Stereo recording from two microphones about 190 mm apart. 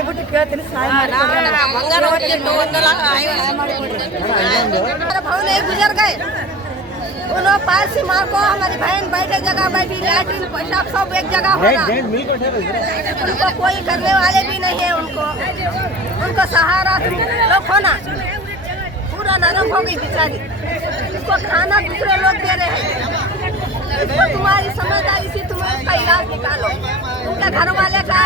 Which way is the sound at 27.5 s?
30° right (ahead or behind).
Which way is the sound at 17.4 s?
30° right (ahead or behind).